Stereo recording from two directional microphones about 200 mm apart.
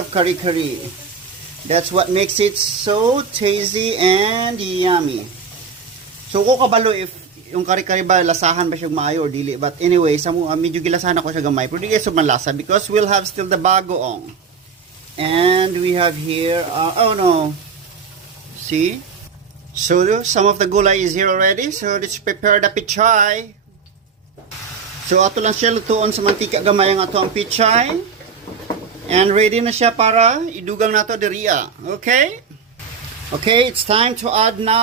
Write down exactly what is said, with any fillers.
Kari kari. That's what makes it so tasty and yummy. So ko kabalo if yung kari kari ba lasahan ba siya maayo or dili, but anyway sa mo medyo gilasahan ako siya gamay pero di guys man lasa because we'll have still the bagoong. And we have here uh, oh no. See? So some of the gulay is here already. So let's prepare the pichay. So ato lang siya lutuon sa mantika gamay ang ato ang pichay. And ready na siya para idugang nato diriya. Okay? Okay, it's time to add now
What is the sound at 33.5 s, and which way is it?
Speech, 25° right (ahead or behind).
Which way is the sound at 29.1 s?
35° right (ahead or behind).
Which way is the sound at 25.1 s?
35° right (ahead or behind).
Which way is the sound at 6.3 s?
25° right (ahead or behind).